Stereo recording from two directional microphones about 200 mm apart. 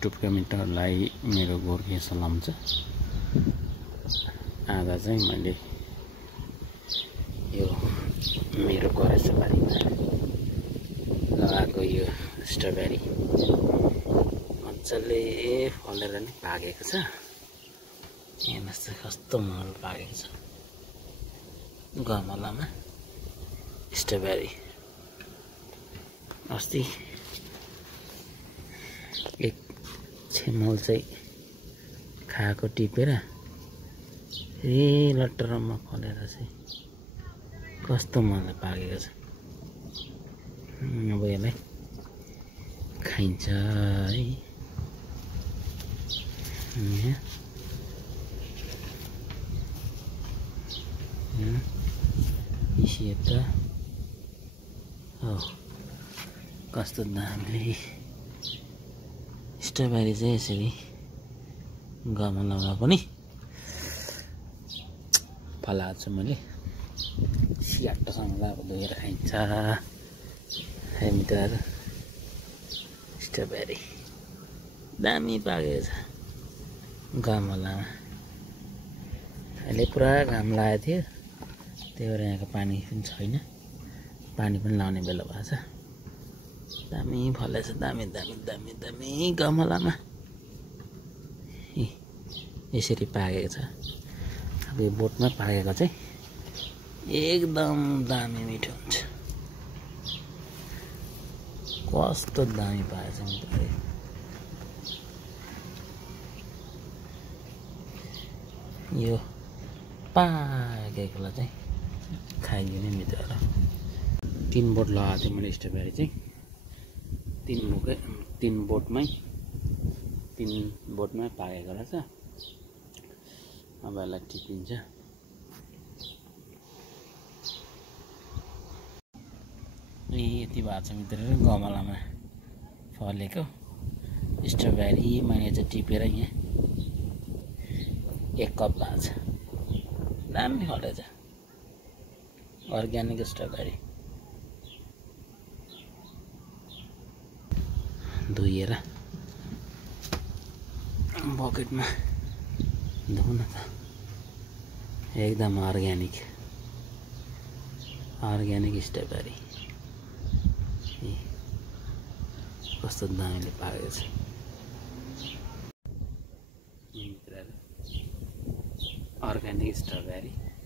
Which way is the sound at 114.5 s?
20° right (ahead or behind).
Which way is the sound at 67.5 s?
10° left (ahead or behind).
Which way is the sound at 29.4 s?
5° right (ahead or behind).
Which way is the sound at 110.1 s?
5° left (ahead or behind).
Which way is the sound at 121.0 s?
35° right (ahead or behind).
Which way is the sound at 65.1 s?
25° right (ahead or behind).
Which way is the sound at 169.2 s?
Centre (ahead or behind).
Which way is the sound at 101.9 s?
10° left (ahead or behind).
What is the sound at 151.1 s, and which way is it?
Speech, 10° left (ahead or behind).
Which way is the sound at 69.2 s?
5° right (ahead or behind).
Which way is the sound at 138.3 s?
Centre (ahead or behind).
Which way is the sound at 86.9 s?
5° right (ahead or behind).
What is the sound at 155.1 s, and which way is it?
Speech, 10° left (ahead or behind).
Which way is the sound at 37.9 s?
10° right (ahead or behind).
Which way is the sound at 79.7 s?
Centre (ahead or behind).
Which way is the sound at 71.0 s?
15° right (ahead or behind).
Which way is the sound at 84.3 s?
Centre (ahead or behind).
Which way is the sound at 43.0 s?
5° right (ahead or behind).